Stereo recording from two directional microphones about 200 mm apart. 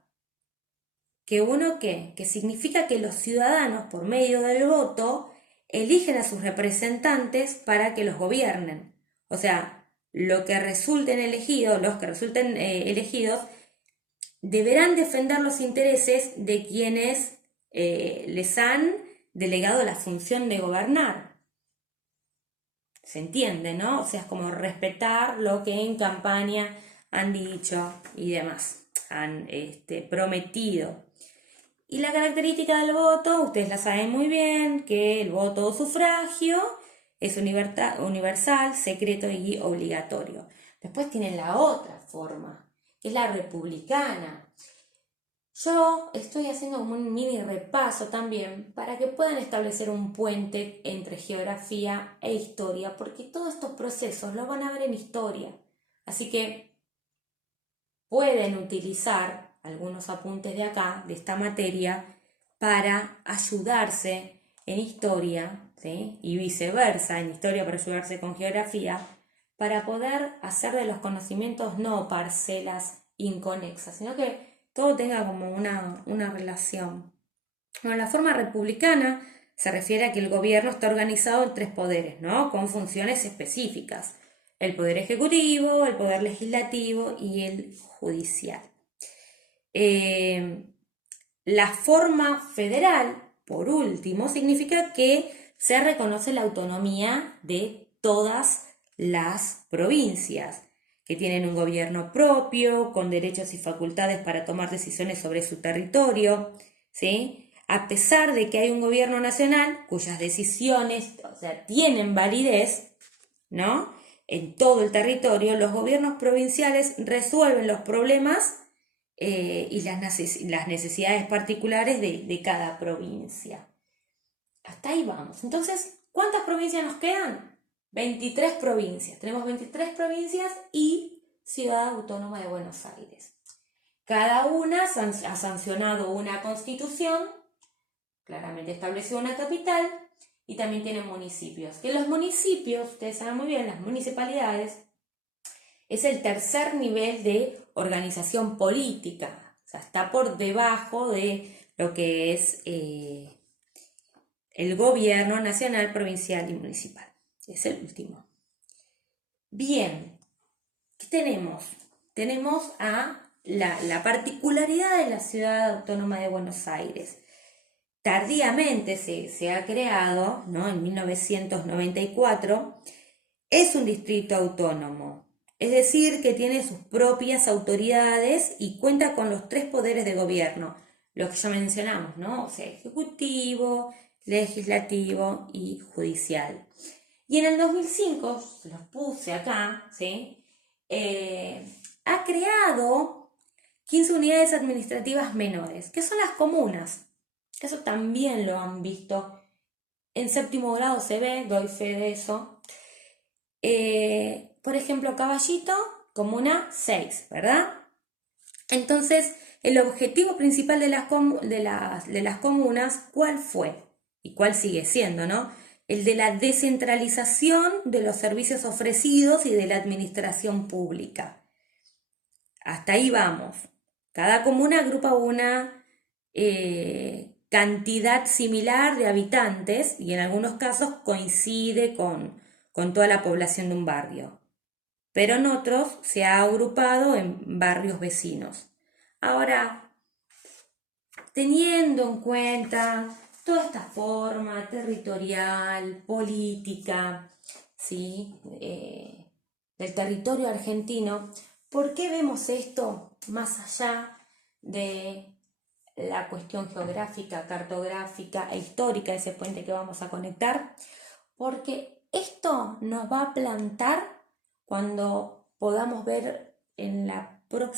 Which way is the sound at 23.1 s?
35° right (ahead or behind).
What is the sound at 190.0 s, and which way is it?
Speech, 30° right (ahead or behind).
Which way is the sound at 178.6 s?
55° right (ahead or behind).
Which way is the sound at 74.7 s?
40° right (ahead or behind).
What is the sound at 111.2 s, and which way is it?
Speech, 20° right (ahead or behind).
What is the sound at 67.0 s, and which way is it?
Speech, 40° right (ahead or behind).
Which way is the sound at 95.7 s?
35° right (ahead or behind).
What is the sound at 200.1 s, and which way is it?
A woman's voice, 30° right (ahead or behind).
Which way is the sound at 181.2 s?
40° right (ahead or behind).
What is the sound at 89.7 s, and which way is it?
Speech, 50° right (ahead or behind).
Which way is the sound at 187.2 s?
45° right (ahead or behind).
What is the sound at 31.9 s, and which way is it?
A woman's voice, 40° right (ahead or behind).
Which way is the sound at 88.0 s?
35° right (ahead or behind).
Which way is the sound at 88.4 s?
50° right (ahead or behind).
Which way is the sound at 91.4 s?
50° right (ahead or behind).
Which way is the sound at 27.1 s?
40° right (ahead or behind).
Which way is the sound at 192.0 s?
50° right (ahead or behind).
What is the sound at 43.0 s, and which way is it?
A woman's voice, 25° right (ahead or behind).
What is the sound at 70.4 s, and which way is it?
A woman's voice, 30° right (ahead or behind).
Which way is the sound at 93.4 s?
50° right (ahead or behind).